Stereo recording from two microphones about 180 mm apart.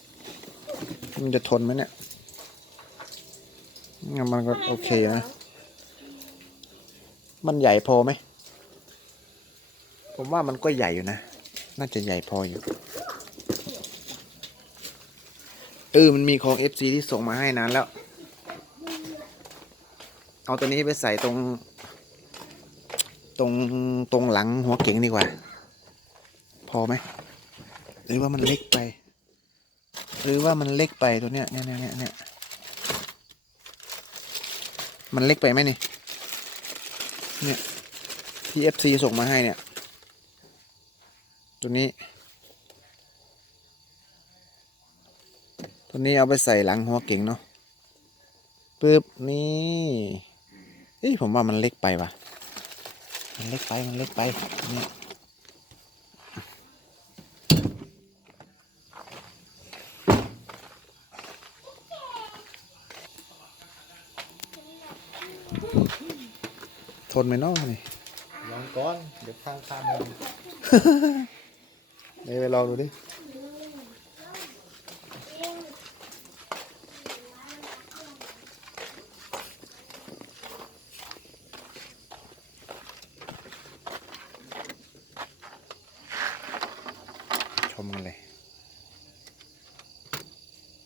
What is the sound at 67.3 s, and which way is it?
Speech, 55° left (ahead or behind).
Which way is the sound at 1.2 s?
40° left (ahead or behind).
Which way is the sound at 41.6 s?
30° left (ahead or behind).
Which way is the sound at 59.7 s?
10° left (ahead or behind).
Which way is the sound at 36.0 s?
15° left (ahead or behind).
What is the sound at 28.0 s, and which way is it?
Speech, 50° left (ahead or behind).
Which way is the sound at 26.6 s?
25° left (ahead or behind).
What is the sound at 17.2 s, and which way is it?
Speech, 15° left (ahead or behind).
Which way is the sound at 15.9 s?
45° left (ahead or behind).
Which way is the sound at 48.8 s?
25° left (ahead or behind).